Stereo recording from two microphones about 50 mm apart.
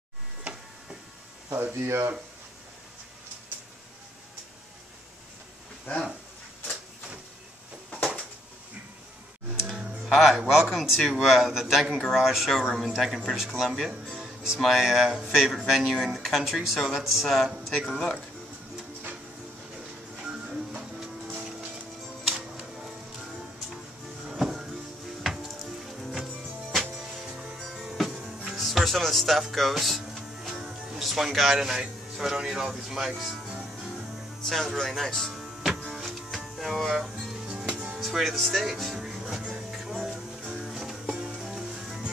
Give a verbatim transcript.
Uh, the uh, Venom. Hi, welcome to uh, the Duncan Garage Showroom in Duncan, British Columbia. It's my uh, favorite venue in the country, so let's uh, take a look. This is where some of the stuff goes. I'm just one guy tonight, so I don't need all these mics. It sounds really nice. Now, uh, let's wait to the stage.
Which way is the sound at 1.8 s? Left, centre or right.
Right.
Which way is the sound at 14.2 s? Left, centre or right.
Centre.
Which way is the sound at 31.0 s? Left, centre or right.
Centre.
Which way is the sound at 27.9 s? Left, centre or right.
Centre.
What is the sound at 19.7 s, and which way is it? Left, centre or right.
Music, centre.